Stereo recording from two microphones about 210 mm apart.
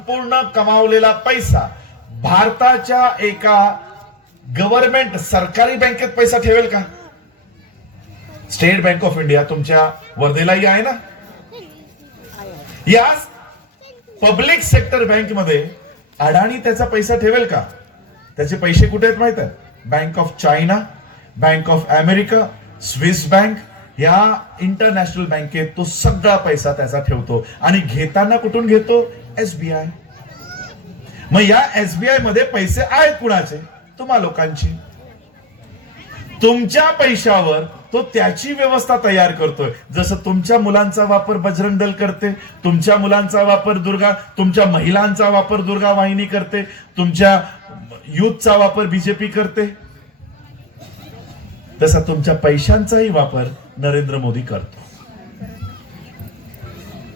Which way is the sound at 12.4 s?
45° left (ahead or behind).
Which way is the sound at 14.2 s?
45° left (ahead or behind).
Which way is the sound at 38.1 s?
50° left (ahead or behind).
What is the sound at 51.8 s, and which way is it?
Speech, 50° left (ahead or behind).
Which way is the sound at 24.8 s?
45° left (ahead or behind).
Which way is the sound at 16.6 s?
45° left (ahead or behind).